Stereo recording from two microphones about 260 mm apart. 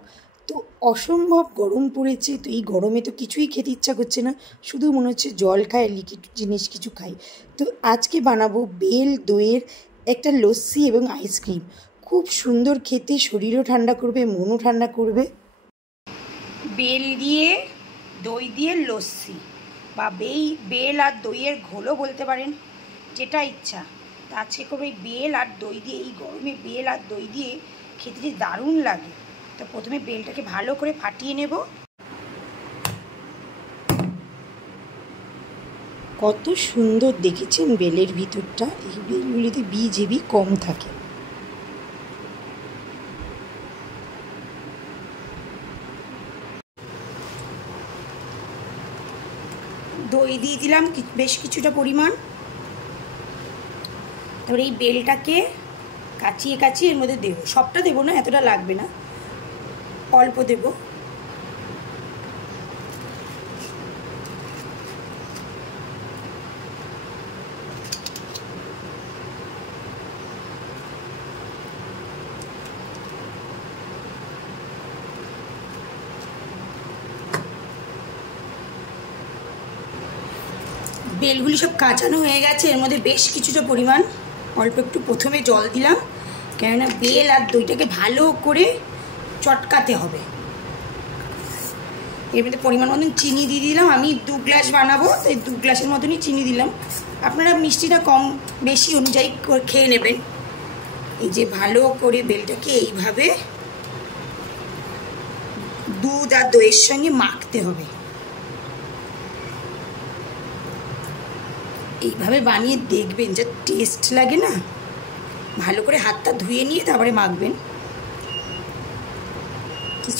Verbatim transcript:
তো অসম্ভব গরম পড়েছে। তো এই গরমে তো কিছুই খেতে ইচ্ছা করছে না, শুধু মনে হচ্ছে জল খাই, লিকুইড জিনিস কিছু খাই। তো আজকে বানাবো বেল দইয়ের একটা লস্যি এবং আইসক্রিম। খুব সুন্দর খেতে, শরীরও ঠান্ডা করবে, মনও ঠান্ডা করবে। বেল দিয়ে দই দিয়ে লস্যি বা বেই বেল আর দইয়ের ঘোলও বলতে পারেন, যেটা ইচ্ছা। তা আজকে করবো এই বেল আর দই দিয়ে। এই গরমে বেল আর দই দিয়ে খেতে যে দারুণ লাগে। তো প্রথমে বেলটাকে ভালো করে ফাটিয়ে নেব। কত সুন্দর দেখেছেন বেলের ভিতরটা। এই বেলগুলিতে বীজ হেবি কম থাকে। দই দিয়ে দিলাম বেশ কিছুটা পরিমাণ। তারপরে এই বেলটাকে কাচিয়ে কাচিয়ে এর মধ্যে দেবো। সবটা দেবো না, এতটা লাগবে না, অল্প দেব। বেলগুলি সব কাঁচানো হয়ে গেছে। এর মধ্যে বেশ কিছুটা পরিমাণ অল্প একটু প্রথমে জল দিলাম, কেননা বেল আর দইটাকে ভালো করে চটকাতে হবে। এর মধ্যে পরিমাণ মতন চিনি দিয়ে দিলাম। আমি দু গ্লাস বানাবো, তাই দু গ্লাসের মতনই চিনি দিলাম। আপনারা মিষ্টিটা কম বেশি অনুযায়ী খেয়ে নেবেন। এই যে ভালো করে বেলটাকে এইভাবে দুধ আর দইয়ের সঙ্গে মাখতে হবে। এইভাবে বানিয়ে দেখবেন, যা টেস্ট লাগে না। ভালো করে হাতটা ধুয়ে নিয়ে তারপরে মাখবেন।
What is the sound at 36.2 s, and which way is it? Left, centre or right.
Speech, centre.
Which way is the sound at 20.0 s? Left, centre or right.
Centre.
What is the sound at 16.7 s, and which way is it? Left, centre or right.
Speech, centre.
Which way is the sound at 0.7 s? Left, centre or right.
Centre.